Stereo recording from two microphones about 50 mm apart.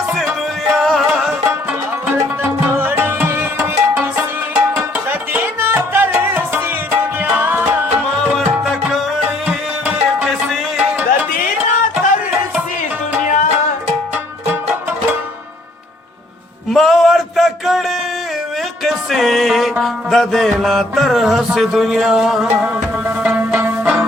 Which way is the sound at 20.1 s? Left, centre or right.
Centre.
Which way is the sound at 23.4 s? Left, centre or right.
Right.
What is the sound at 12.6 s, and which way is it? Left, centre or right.
Music, right.